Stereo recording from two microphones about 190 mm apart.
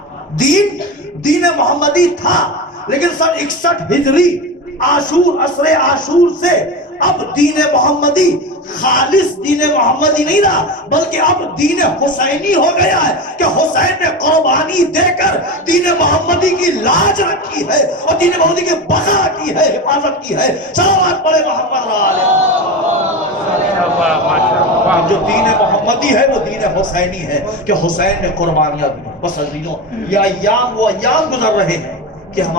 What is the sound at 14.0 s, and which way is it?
A man's voice, 45° left (ahead or behind).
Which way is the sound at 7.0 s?
45° left (ahead or behind).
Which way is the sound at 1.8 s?
45° left (ahead or behind).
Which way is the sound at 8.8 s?
45° left (ahead or behind).